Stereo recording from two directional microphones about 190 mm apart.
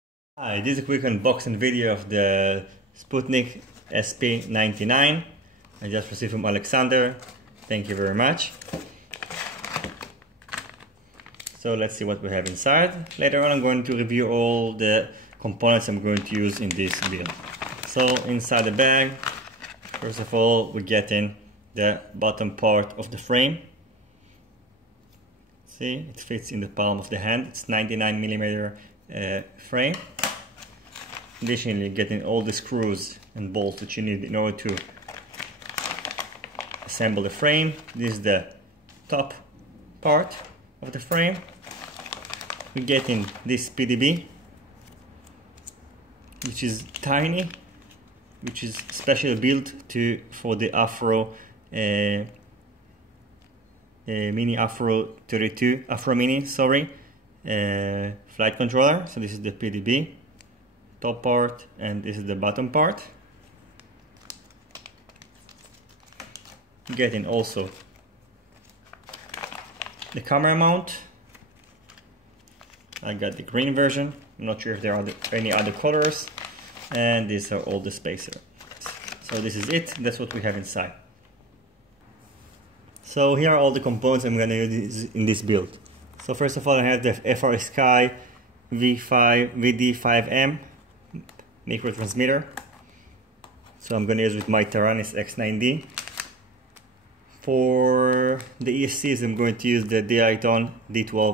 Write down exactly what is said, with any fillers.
Hi, this is a quick unboxing video of the Sputnik S P ninety-nine. I just received from Alexander. Thank you very much. So let's see what we have inside. Later on I'm going to review all the components I'm going to use in this build. So inside the bag, first of all we get in the bottom part of the frame. See, it fits in the palm of the hand. It's ninety-nine millimeter uh, frame. Additionally, getting all the screws and bolts that you need in order to assemble the frame. This is the top part of the frame. We get in this P D B, which is tiny, which is specially built to for the Afro uh, uh, Mini Afro thirty-two Afro Mini, sorry, uh, flight controller. So this is the P D B. Top part, and this is the bottom part. Getting also the camera mount. I got the green version. I'm not sure if there are any other colors. And these are all the spacers. So this is it. That's what we have inside. So here are all the components I'm going to use in this build. So first of all, I have the F R Sky V five V D five M micro transmitter. So I'm going to use with my Taranis X nine D. For the E S Cs, I'm going to use the Diaton D twelve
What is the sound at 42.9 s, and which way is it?
Speech, 45° right (ahead or behind).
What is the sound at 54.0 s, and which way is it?
Speech, 45° right (ahead or behind).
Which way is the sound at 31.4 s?
50° right (ahead or behind).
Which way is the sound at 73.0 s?
40° right (ahead or behind).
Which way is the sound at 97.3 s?
45° right (ahead or behind).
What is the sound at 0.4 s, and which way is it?
Speech, 40° right (ahead or behind).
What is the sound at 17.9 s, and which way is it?
Speech, 45° right (ahead or behind).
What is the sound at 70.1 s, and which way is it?
Speech, 50° right (ahead or behind).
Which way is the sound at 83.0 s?
40° right (ahead or behind).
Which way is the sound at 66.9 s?
50° right (ahead or behind).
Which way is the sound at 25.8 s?
45° right (ahead or behind).